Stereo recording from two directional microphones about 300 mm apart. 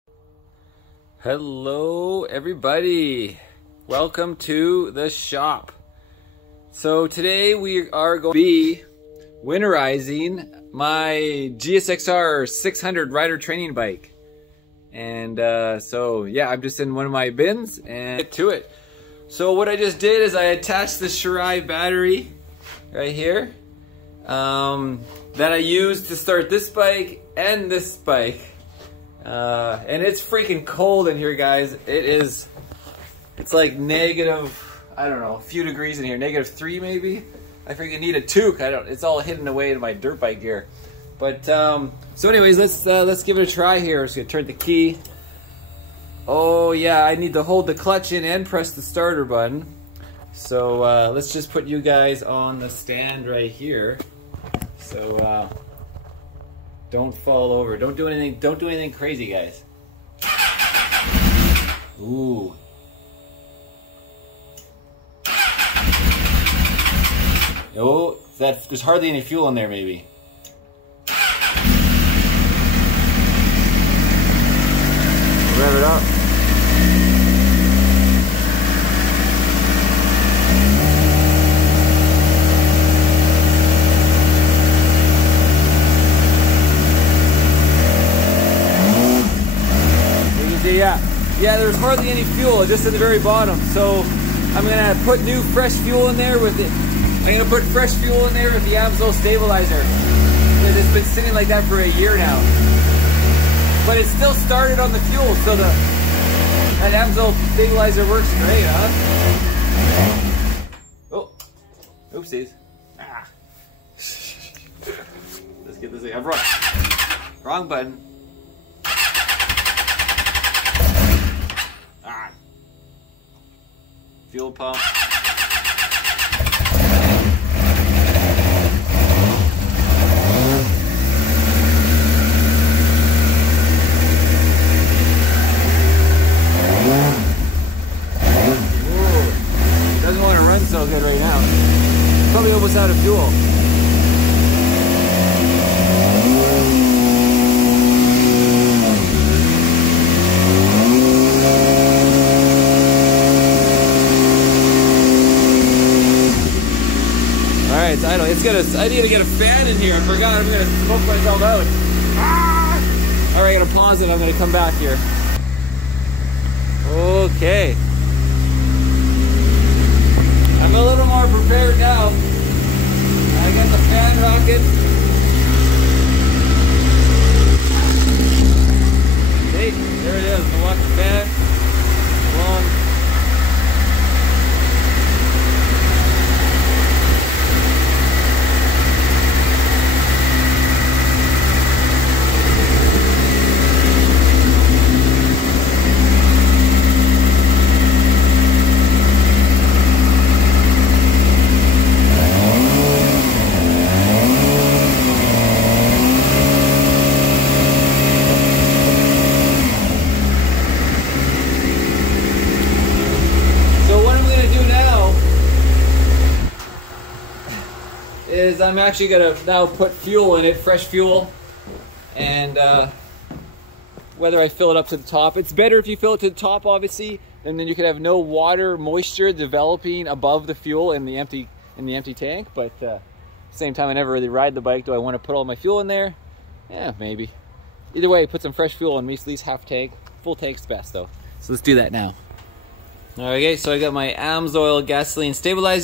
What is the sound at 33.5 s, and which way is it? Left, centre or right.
Speech, centre.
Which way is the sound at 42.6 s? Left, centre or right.
Centre.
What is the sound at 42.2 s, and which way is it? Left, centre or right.
Speech, right.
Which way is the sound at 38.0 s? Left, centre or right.
Centre.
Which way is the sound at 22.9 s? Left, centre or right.
Centre.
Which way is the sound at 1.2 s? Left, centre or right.
Centre.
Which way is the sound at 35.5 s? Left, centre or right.
Centre.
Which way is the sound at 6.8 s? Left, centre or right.
Centre.